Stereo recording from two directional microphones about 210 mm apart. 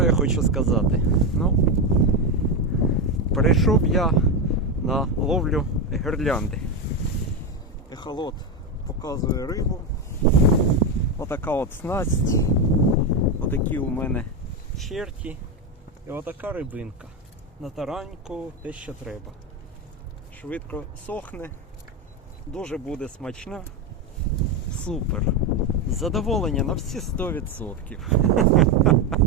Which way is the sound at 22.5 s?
5° left (ahead or behind).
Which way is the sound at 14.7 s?
Centre (ahead or behind).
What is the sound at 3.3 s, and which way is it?
Speech, centre (ahead or behind).